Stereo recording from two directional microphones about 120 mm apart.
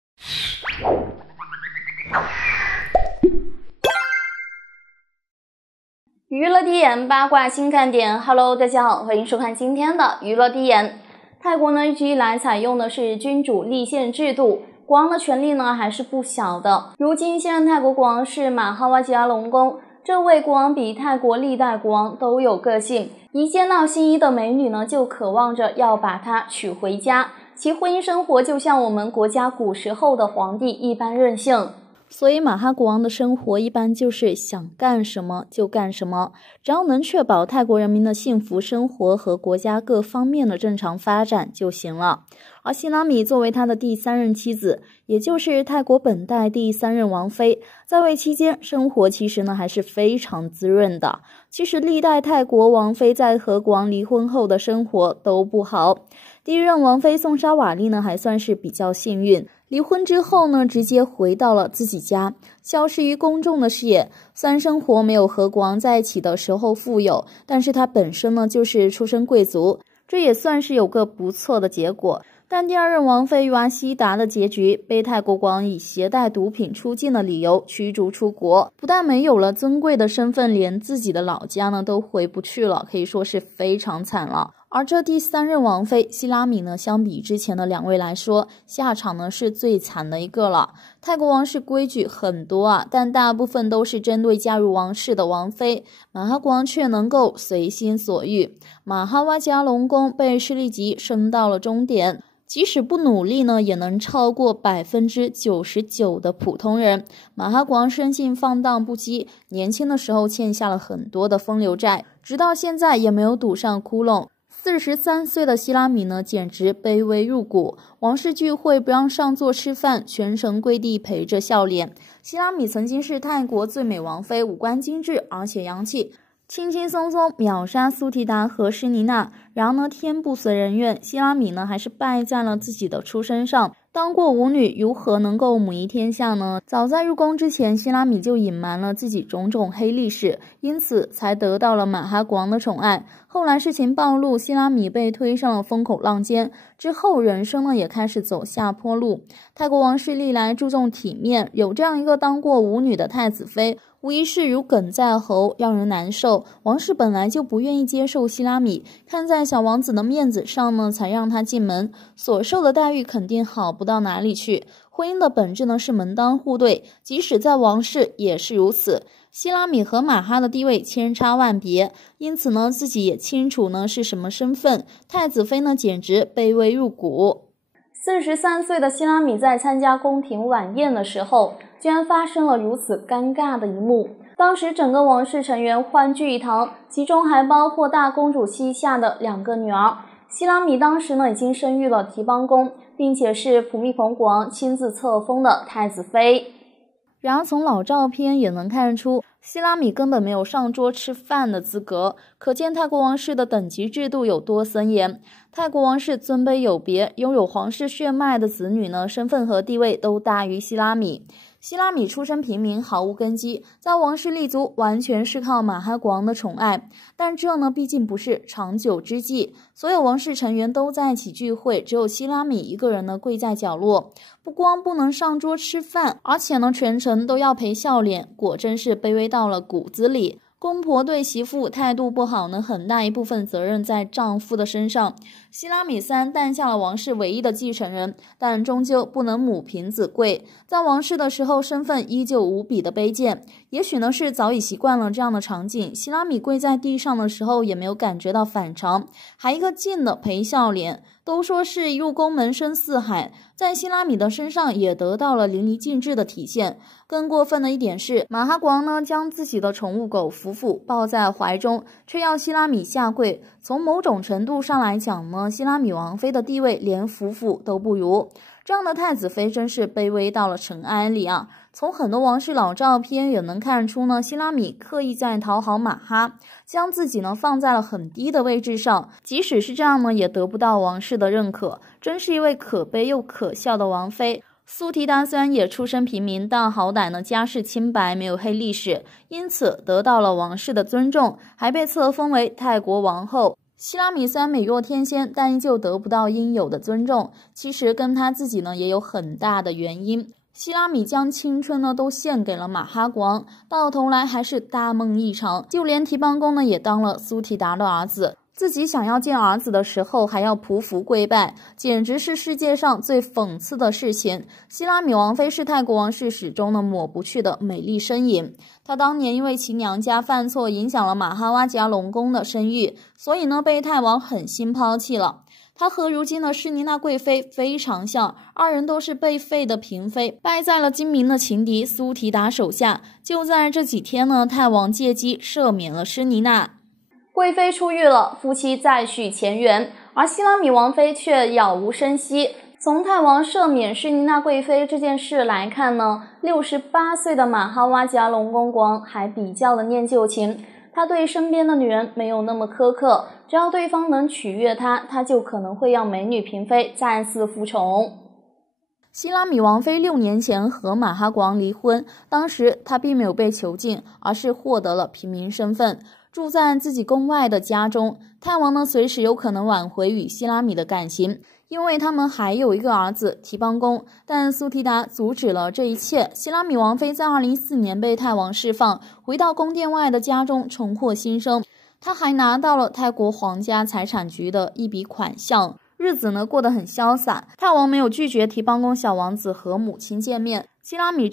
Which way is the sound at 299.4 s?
40° left (ahead or behind).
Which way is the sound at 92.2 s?
35° left (ahead or behind).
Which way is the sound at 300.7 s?
35° left (ahead or behind).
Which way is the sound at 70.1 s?
15° left (ahead or behind).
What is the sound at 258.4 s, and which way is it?
A woman's voice, 20° left (ahead or behind).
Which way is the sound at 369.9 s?
30° left (ahead or behind).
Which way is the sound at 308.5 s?
20° left (ahead or behind).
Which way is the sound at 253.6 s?
35° left (ahead or behind).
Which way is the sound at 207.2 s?
10° left (ahead or behind).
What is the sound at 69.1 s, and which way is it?
Speech, 30° left (ahead or behind).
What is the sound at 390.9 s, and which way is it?
Speech, 10° left (ahead or behind).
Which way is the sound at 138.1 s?
20° left (ahead or behind).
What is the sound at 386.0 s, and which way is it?
A woman's voice, 15° left (ahead or behind).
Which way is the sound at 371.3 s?
25° left (ahead or behind).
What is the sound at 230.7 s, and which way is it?
A woman's voice, 45° left (ahead or behind).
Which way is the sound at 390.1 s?
30° left (ahead or behind).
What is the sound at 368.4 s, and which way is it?
A woman's voice, 40° left (ahead or behind).